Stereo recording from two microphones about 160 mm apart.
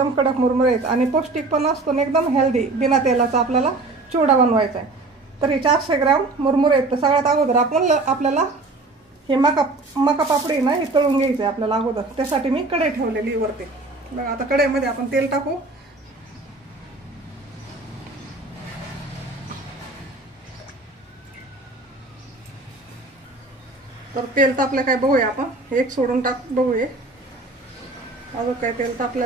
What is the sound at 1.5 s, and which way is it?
A woman's voice, 45° right (ahead or behind).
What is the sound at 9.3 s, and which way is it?
Speech, 30° right (ahead or behind).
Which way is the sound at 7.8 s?
50° right (ahead or behind).